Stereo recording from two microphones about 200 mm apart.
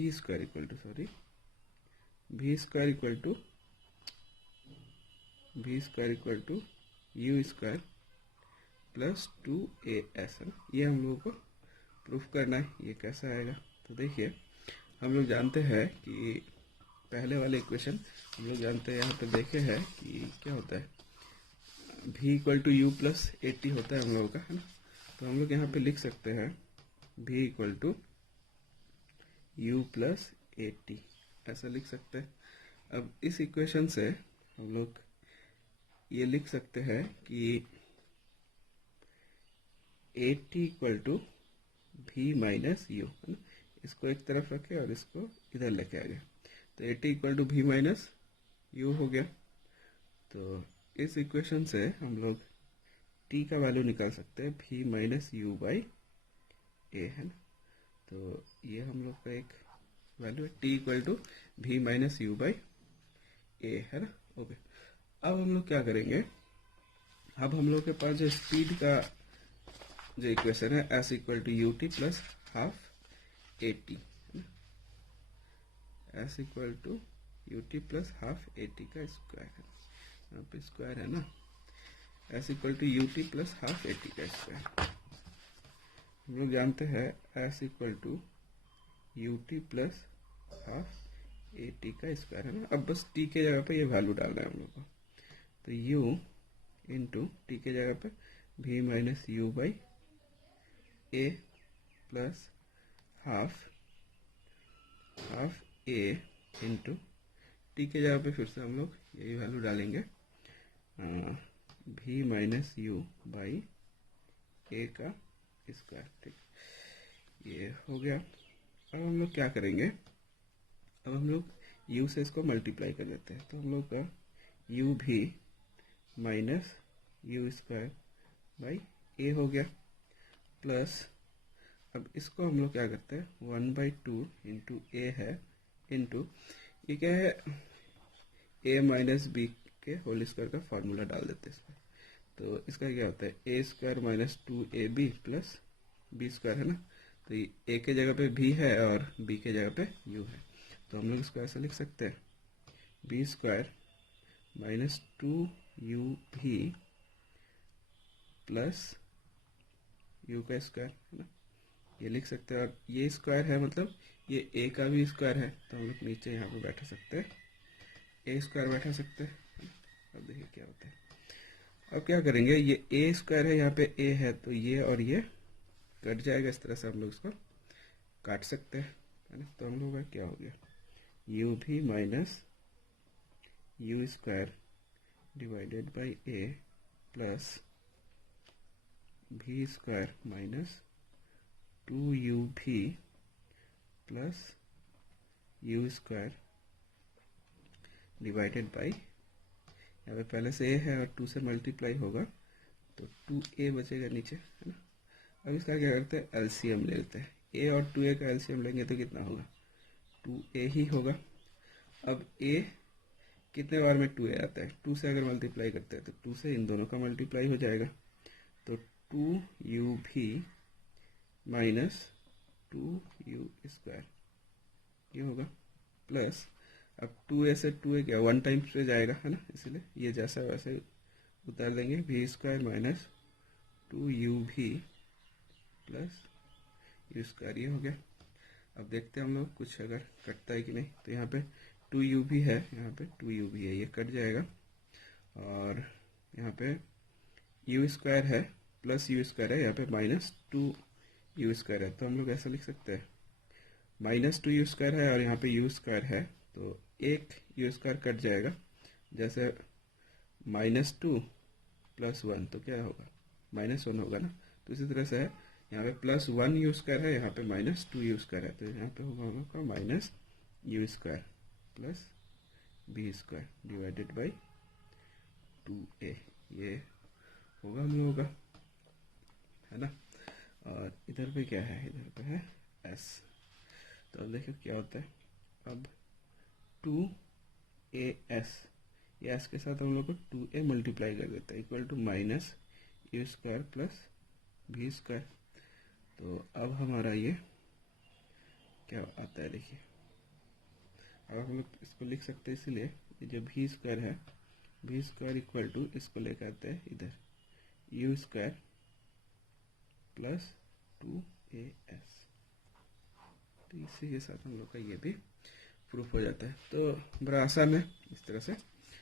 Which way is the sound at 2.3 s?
50° left (ahead or behind).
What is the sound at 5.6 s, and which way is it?
Speech, 50° left (ahead or behind).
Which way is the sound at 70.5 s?
55° left (ahead or behind).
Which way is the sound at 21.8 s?
50° left (ahead or behind).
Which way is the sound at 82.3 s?
55° left (ahead or behind).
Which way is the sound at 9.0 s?
55° left (ahead or behind).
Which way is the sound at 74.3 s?
55° left (ahead or behind).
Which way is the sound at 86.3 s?
50° left (ahead or behind).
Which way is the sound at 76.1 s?
60° left (ahead or behind).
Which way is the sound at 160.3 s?
50° left (ahead or behind).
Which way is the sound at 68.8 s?
50° left (ahead or behind).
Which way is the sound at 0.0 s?
55° left (ahead or behind).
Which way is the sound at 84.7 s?
20° right (ahead or behind).